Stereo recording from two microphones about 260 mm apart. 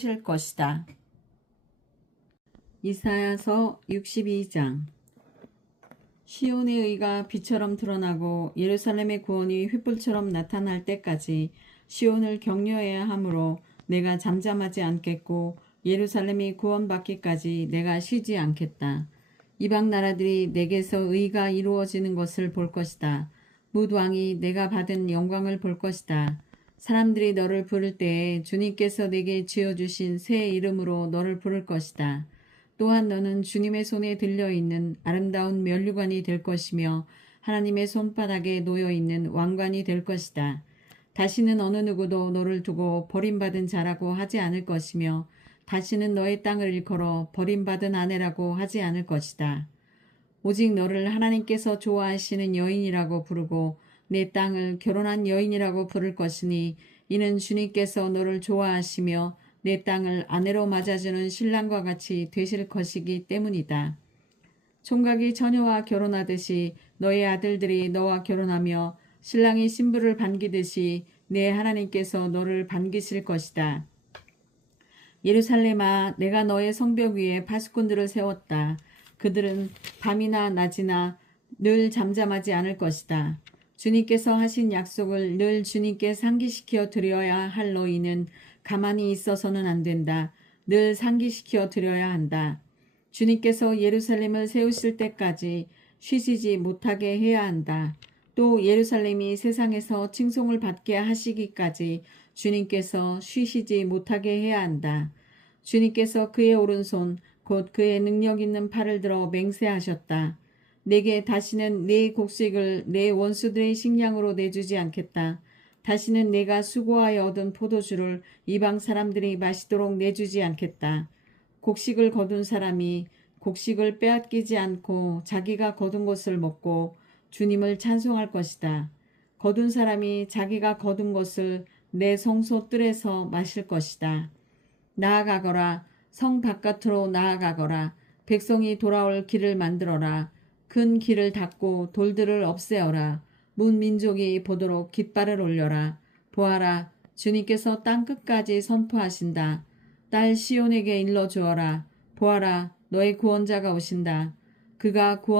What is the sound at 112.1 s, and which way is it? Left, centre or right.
A woman's voice, left.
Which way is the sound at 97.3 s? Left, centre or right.
Left.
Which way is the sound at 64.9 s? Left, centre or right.
Left.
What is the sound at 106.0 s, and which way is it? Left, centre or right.
Speech, left.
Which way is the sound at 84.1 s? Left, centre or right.
Left.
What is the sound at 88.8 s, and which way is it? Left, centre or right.
Speech, left.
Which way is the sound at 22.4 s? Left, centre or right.
Left.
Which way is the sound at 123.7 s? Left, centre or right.
Left.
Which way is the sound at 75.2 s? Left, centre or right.
Left.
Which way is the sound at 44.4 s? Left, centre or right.
Left.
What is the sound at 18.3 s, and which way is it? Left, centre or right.
Speech, left.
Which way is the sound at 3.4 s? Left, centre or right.
Left.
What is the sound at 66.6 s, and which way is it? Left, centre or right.
Speech, left.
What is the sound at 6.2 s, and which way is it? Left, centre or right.
Speech, left.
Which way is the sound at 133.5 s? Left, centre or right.
Left.